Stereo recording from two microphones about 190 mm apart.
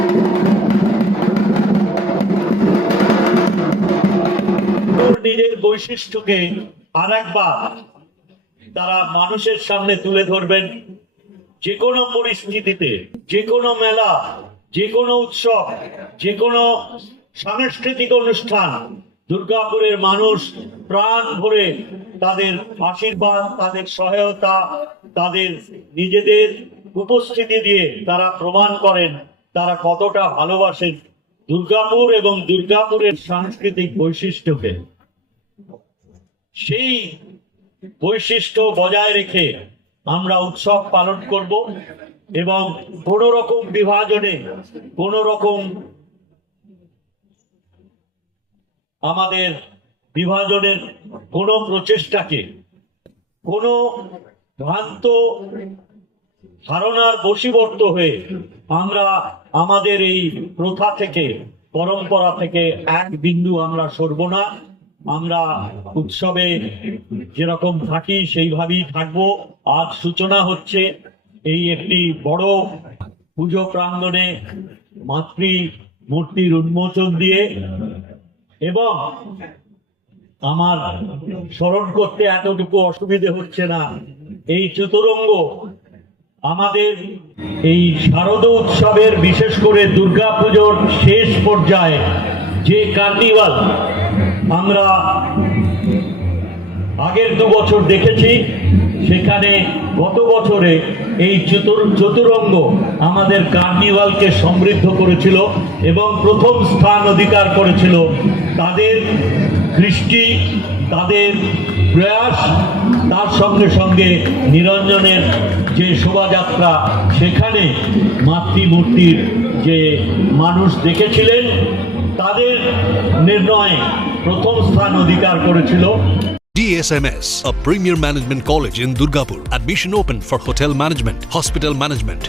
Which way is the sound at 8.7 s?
70° right (ahead or behind).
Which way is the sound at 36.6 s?
70° right (ahead or behind).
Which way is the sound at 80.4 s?
90° right.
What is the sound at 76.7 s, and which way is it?
A man's voice, 80° right.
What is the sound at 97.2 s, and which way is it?
A man's voice, 80° right.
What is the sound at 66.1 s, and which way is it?
A man's voice, 75° right (ahead or behind).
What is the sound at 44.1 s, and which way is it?
A man's voice, 70° right (ahead or behind).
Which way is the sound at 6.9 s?
75° right (ahead or behind).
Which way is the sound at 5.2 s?
65° right (ahead or behind).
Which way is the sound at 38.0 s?
75° right (ahead or behind).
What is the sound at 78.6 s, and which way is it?
Speech, 90° right.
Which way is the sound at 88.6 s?
75° right (ahead or behind).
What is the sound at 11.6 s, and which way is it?
A man's voice, 75° right (ahead or behind).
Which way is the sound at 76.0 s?
90° right.